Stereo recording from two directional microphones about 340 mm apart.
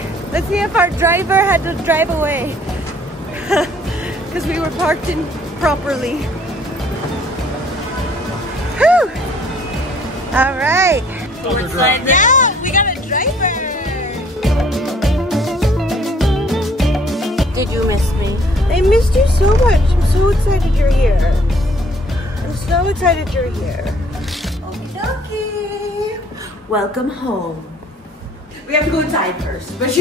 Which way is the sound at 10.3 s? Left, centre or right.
Centre.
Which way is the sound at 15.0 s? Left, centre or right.
Centre.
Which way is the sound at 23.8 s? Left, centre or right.
Centre.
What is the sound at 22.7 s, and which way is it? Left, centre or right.
Speech, centre.